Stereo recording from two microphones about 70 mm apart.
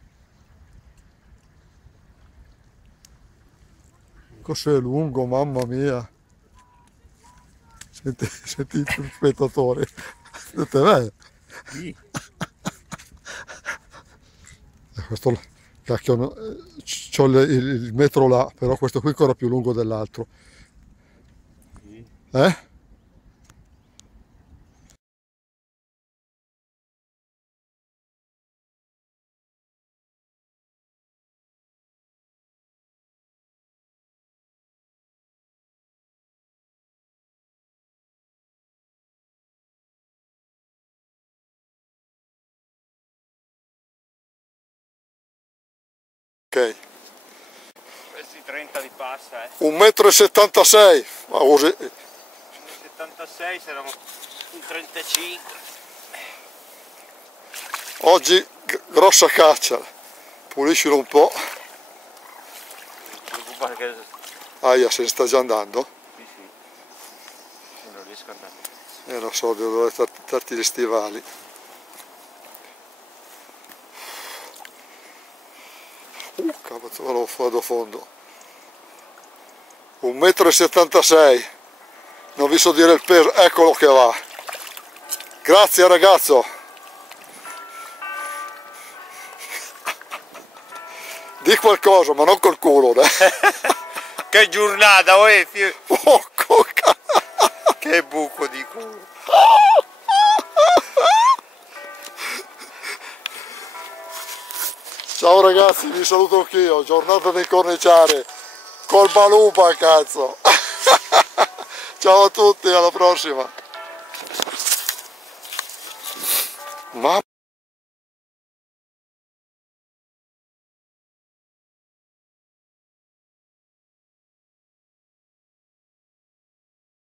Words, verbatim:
Cos'è lungo, mamma mia. Senti, senti il spettatore. Vedete? Sì. Questo, cacchio, no, c'ho il, il metro là, però questo qui è ancora più lungo dell'altro. Sì. Eh? Ok. Questi trenta li passa, eh. un metro e settantasei, ma così. un metro e settantasei saranno un trentacinque. Oggi grossa caccia, puliscilo un po'. Non preoccupare che... Aia, se ne sta già andando? Sì, sì. Io non riesco ad andare. Eh lo so, devo darti gli stivali. Uh, cazzo, vado, vado fondo. un metro e settantasei, non vi so dire il peso, eccolo che va. Grazie ragazzo. Di qualcosa, ma non col culo. Che giornata, uè, oh, che buco di culo. Ciao ragazzi, vi saluto anch'io, giornata del corniciare, col baluba cazzo. Ciao a tutti, alla prossima. Mamma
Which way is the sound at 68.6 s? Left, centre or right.
Centre.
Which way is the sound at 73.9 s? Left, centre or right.
Centre.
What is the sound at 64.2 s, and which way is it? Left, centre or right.
Speech, centre.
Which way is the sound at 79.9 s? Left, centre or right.
Centre.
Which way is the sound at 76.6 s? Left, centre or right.
Centre.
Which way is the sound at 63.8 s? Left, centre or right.
Left.